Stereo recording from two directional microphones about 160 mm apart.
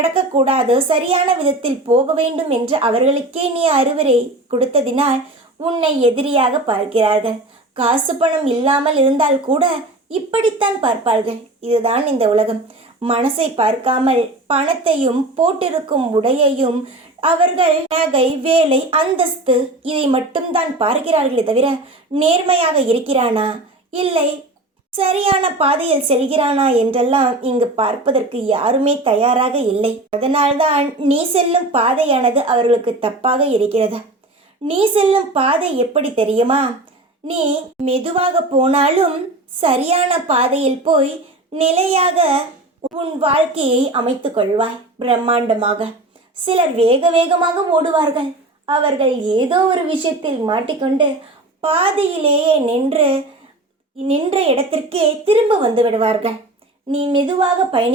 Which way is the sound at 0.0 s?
35° right (ahead or behind).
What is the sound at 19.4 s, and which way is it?
Speech, 35° right (ahead or behind).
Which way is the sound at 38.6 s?
35° right (ahead or behind).